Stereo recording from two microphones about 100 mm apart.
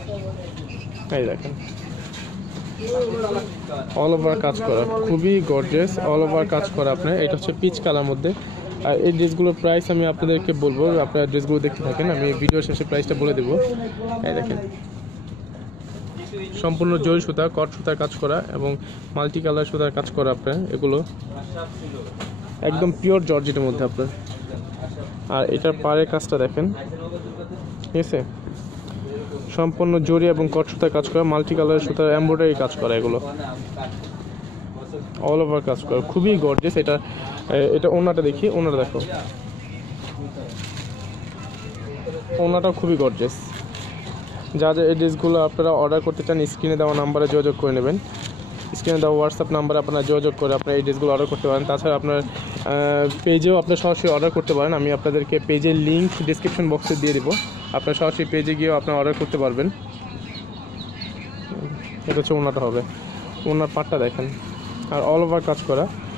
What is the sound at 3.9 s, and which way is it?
Speech, 35° right (ahead or behind).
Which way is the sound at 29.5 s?
20° right (ahead or behind).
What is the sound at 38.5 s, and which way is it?
Speech, 15° right (ahead or behind).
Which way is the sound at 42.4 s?
40° right (ahead or behind).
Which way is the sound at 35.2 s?
25° right (ahead or behind).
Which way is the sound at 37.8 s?
5° left (ahead or behind).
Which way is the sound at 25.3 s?
25° right (ahead or behind).